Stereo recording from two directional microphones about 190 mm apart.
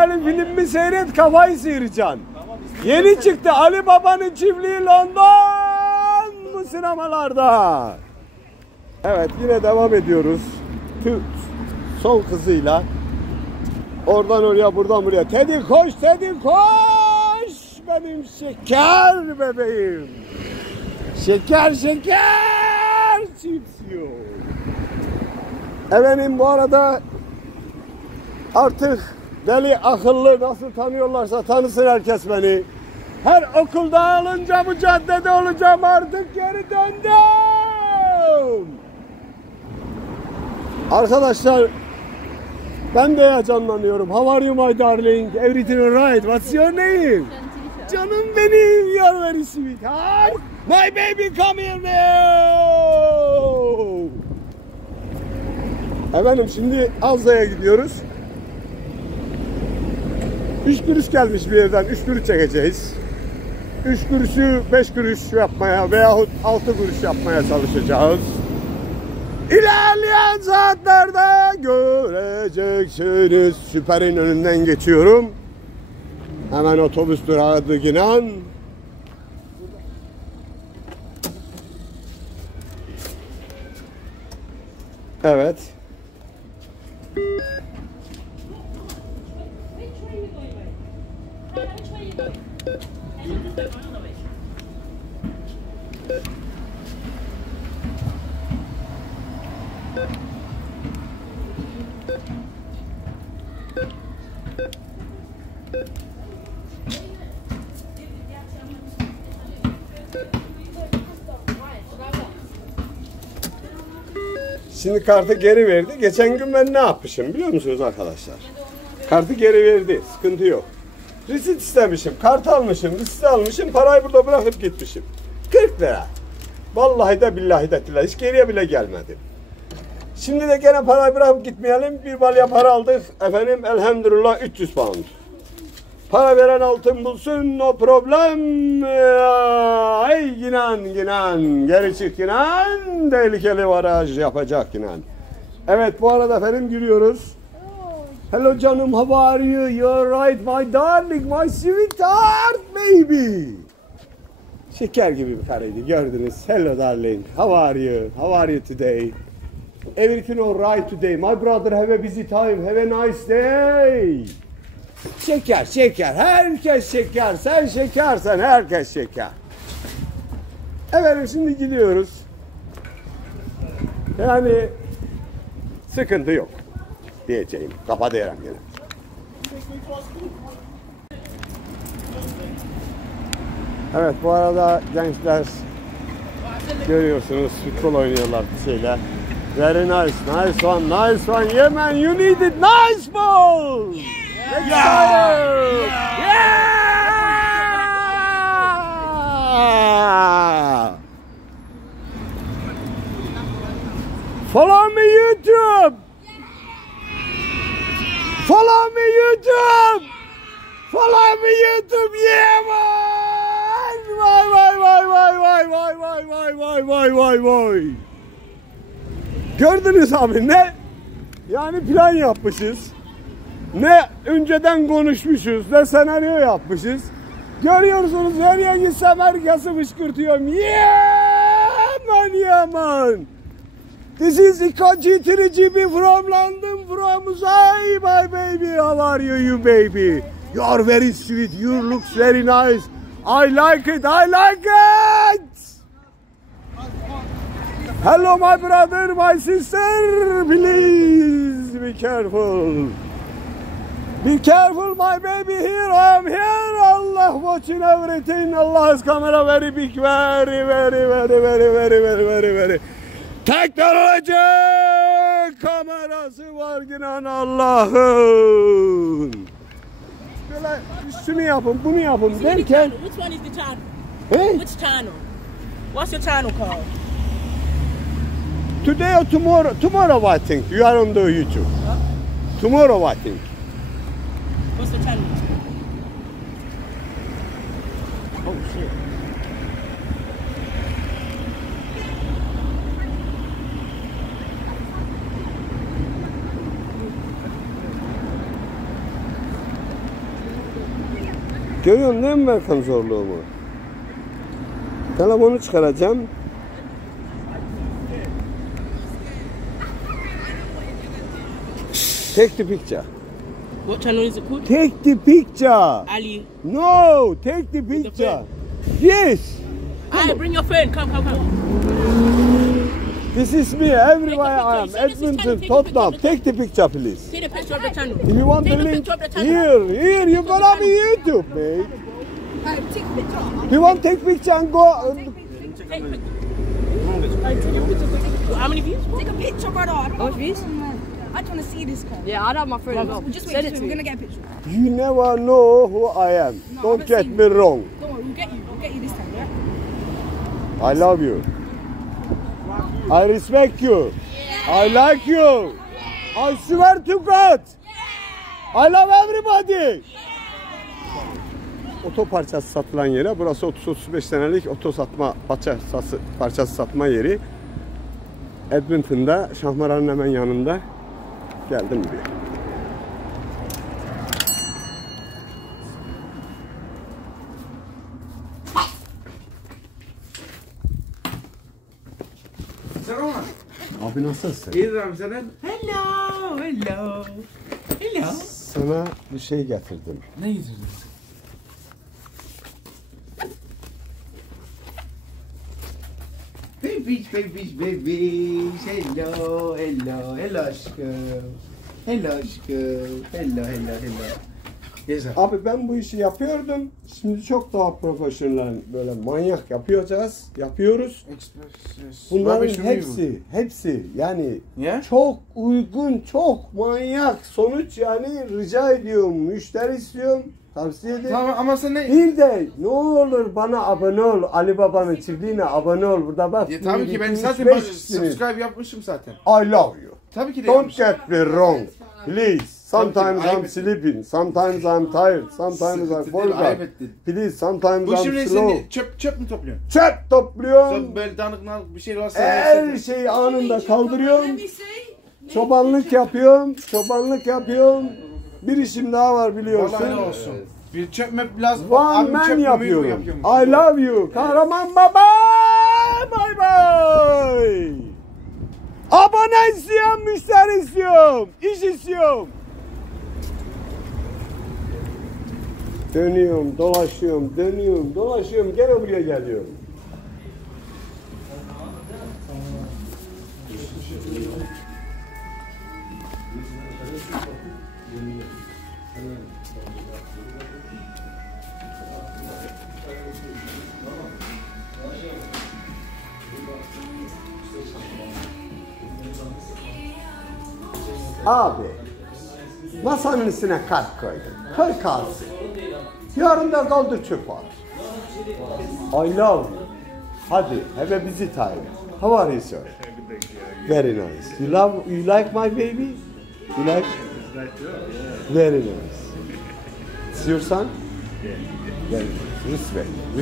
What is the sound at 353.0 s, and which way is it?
A man's voice, 30° right (ahead or behind).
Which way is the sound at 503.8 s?
Centre (ahead or behind).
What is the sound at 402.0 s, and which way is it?
Speech, 30° right (ahead or behind).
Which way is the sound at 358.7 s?
25° right (ahead or behind).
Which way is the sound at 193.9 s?
45° left (ahead or behind).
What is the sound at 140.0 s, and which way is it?
Speech, 5° right (ahead or behind).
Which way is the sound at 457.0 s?
15° left (ahead or behind).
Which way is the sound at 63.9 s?
20° right (ahead or behind).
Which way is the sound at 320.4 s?
Centre (ahead or behind).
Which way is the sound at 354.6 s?
25° right (ahead or behind).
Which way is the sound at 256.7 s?
15° right (ahead or behind).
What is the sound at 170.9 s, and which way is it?
Speech, 15° right (ahead or behind).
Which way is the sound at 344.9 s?
20° right (ahead or behind).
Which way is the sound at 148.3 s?
30° right (ahead or behind).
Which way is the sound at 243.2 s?
10° right (ahead or behind).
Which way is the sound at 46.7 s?
55° right (ahead or behind).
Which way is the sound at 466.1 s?
10° left (ahead or behind).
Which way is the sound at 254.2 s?
20° right (ahead or behind).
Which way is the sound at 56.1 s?
30° right (ahead or behind).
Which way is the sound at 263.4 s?
45° right (ahead or behind).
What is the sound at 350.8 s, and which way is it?
A man's voice, 15° right (ahead or behind).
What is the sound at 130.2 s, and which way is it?
A man's voice, centre (ahead or behind).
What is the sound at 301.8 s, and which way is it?
Speech, 15° left (ahead or behind).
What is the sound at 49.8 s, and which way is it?
Speech, 50° right (ahead or behind).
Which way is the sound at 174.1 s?
10° right (ahead or behind).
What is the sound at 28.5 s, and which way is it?
A man's voice, 20° right (ahead or behind).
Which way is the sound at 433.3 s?
Centre (ahead or behind).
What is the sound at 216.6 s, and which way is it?
Speech, 35° right (ahead or behind).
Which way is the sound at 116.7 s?
Centre (ahead or behind).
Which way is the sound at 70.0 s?
20° right (ahead or behind).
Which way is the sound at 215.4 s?
55° right (ahead or behind).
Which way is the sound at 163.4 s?
45° right (ahead or behind).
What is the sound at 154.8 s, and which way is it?
Speech, 30° right (ahead or behind).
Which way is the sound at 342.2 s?
10° left (ahead or behind).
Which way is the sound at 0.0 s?
5° right (ahead or behind).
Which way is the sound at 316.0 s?
40° right (ahead or behind).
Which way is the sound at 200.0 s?
15° right (ahead or behind).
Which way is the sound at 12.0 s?
25° right (ahead or behind).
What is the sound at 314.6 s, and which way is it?
Speech, 10° right (ahead or behind).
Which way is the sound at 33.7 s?
Centre (ahead or behind).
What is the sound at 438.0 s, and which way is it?
Speech, centre (ahead or behind).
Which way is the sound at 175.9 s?
10° right (ahead or behind).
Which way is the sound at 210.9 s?
35° right (ahead or behind).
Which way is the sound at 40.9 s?
20° right (ahead or behind).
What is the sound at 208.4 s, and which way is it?
Speech, 15° right (ahead or behind).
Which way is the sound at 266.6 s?
25° right (ahead or behind).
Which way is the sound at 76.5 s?
35° right (ahead or behind).